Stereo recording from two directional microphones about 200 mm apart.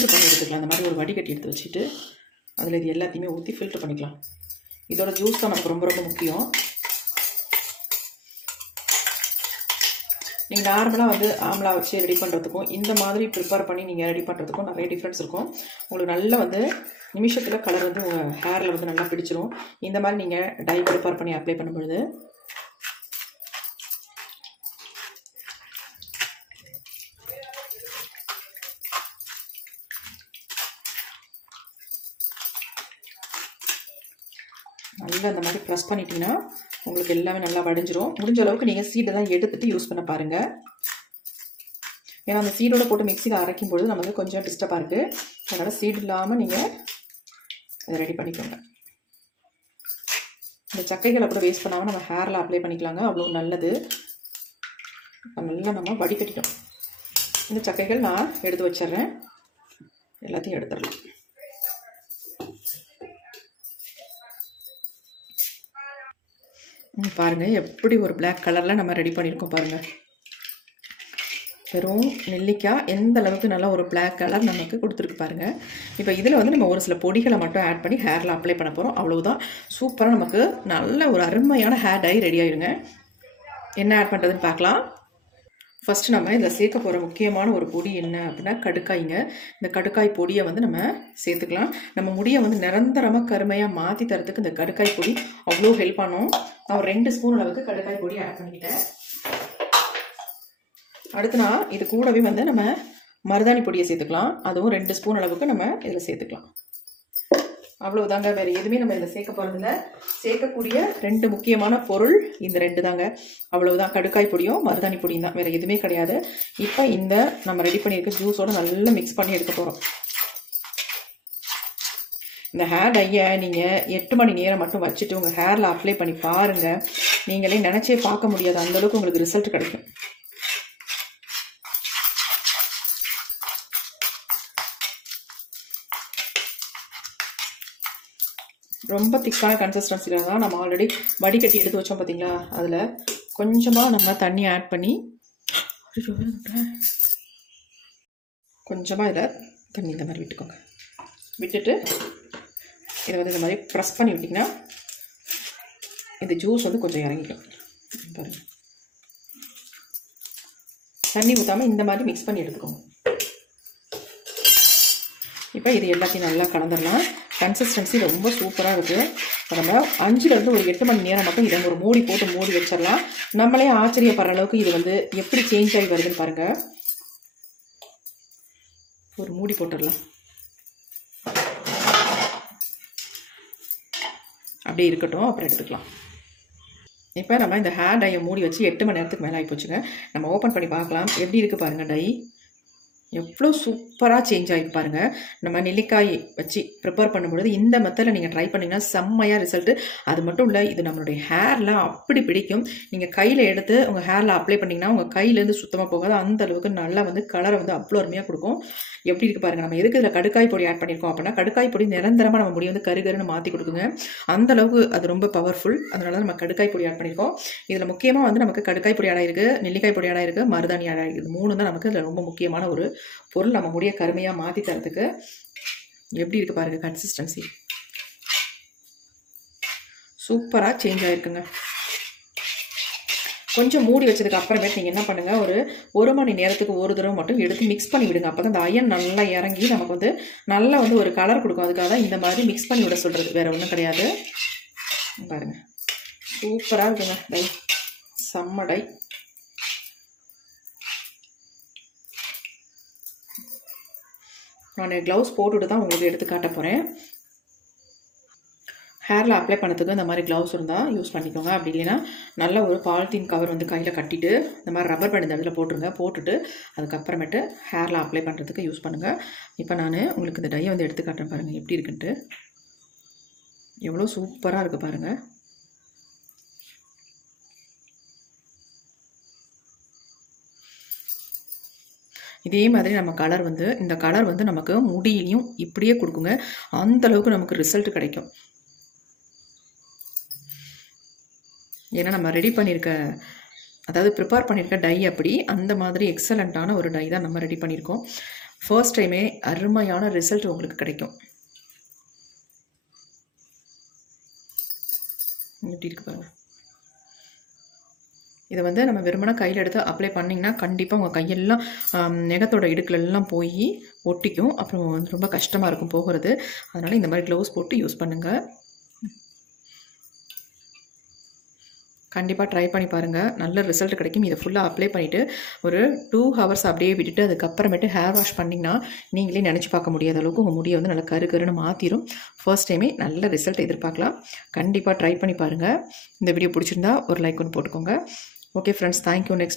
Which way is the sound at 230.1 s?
45° left (ahead or behind).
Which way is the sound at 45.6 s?
20° left (ahead or behind).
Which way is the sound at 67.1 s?
45° left (ahead or behind).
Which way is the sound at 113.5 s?
30° left (ahead or behind).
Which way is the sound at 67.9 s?
45° left (ahead or behind).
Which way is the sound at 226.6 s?
50° left (ahead or behind).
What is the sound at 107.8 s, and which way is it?
Speech, 25° left (ahead or behind).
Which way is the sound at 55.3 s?
25° left (ahead or behind).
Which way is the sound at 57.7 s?
25° left (ahead or behind).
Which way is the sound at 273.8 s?
50° left (ahead or behind).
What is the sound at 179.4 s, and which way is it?
Speech, 45° left (ahead or behind).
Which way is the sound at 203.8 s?
40° left (ahead or behind).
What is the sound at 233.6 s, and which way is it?
Speech, 35° left (ahead or behind).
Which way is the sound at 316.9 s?
55° left (ahead or behind).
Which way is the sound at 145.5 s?
35° left (ahead or behind).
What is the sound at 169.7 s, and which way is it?
Speech, 30° left (ahead or behind).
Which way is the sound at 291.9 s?
55° left (ahead or behind).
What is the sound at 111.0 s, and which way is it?
A woman's voice, 30° left (ahead or behind).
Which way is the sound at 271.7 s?
50° left (ahead or behind).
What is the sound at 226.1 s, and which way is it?
Speech, 50° left (ahead or behind).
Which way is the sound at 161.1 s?
35° left (ahead or behind).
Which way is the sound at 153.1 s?
35° left (ahead or behind).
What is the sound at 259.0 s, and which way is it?
Speech, 40° left (ahead or behind).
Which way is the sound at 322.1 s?
50° left (ahead or behind).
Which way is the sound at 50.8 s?
25° left (ahead or behind).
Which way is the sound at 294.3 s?
55° left (ahead or behind).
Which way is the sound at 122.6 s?
30° left (ahead or behind).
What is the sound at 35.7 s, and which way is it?
Speech, 30° left (ahead or behind).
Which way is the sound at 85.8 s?
45° left (ahead or behind).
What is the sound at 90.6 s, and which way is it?
A woman's voice, 45° left (ahead or behind).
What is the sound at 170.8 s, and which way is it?
Dishes, 35° left (ahead or behind).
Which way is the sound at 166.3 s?
35° left (ahead or behind).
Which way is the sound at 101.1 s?
25° left (ahead or behind).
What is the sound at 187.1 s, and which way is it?
Speech, 40° left (ahead or behind).